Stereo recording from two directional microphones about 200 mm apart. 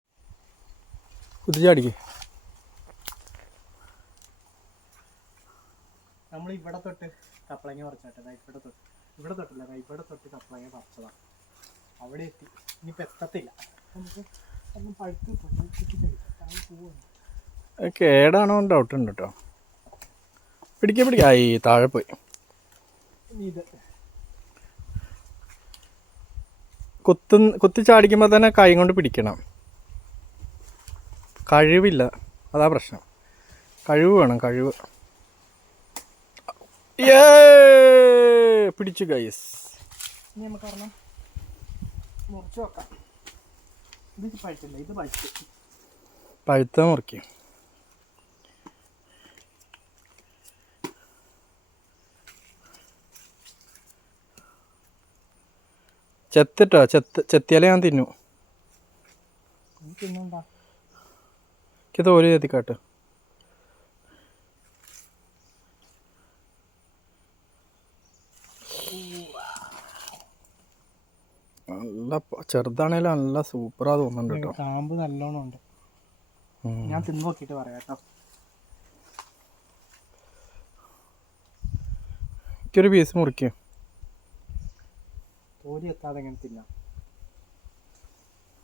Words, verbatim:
കുതിച്ചാടിക്കേ. നമ്മൾ ഇവിടെ തൊട്ട് കപ്പളങ്ങ പറിച്ചാട്ടെ. ഇവിടെ തൊട്ട് ഇവിടെ തൊട്ടില്ല, ഇവിടെ തൊട്ട് കപ്പളങ്ങ പറിച്ചതാണ്. അവിടെ എത്തി. ഇനിയിപ്പോൾ എത്തത്തില്ല. നമുക്ക് ഒന്ന് പഴുത്ത് പോകുന്നു. കേടാണോ ഡൗട്ട് ഉണ്ട് കേട്ടോ. പിടിക്കാൻ പിടിക്കാം. ഈ താഴെ പോയി. ഇത് കുത്തു കുത്തി ചാടിക്കുമ്പോൾ തന്നെ കൈ കൊണ്ട് പിടിക്കണം. കഴിവില്ല, അതാ പ്രശ്നം. കഴിവ് വേണം, കഴിവ്. പിടിച്ചു ഗൈസ്. ഇനി നമുക്ക് പറഞ്ഞാൽ മുറിച്ച് വെക്കാം. ഇത് പഴുത്തില്ല, ഇത് പഴുത്ത് പഴുത്ത മുറിക്കും. ചെത്തിട്ടോ, ചെത്ത് ചെത്തിയാലേ ഞാൻ തിന്നു. എനിക്ക് തോല് ചെത്തിക്കാട്ട്. നല്ല ചെറുതാണേലും നല്ല സൂപ്പറാ തോന്നുന്നുണ്ട് കേട്ടോ. കാമ്പ് നല്ലോണം ഉണ്ട്. ഞാൻ തിന്നു നോക്കിയിട്ട് പറയാം കേട്ടോ. എനിക്കൊരു പീസ് മുറിക്കും. തോലി എത്താതെ എങ്ങനെ തിന്നാം.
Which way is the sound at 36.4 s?
10° left (ahead or behind).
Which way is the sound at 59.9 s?
55° right (ahead or behind).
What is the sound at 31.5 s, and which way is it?
Speech, 10° left (ahead or behind).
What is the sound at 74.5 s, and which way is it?
Speech, 40° left (ahead or behind).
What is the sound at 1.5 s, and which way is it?
Speech, 20° left (ahead or behind).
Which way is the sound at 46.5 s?
10° left (ahead or behind).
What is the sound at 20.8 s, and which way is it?
Speech, 10° left (ahead or behind).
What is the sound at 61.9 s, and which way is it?
Speech, 10° left (ahead or behind).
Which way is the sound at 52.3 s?
55° right (ahead or behind).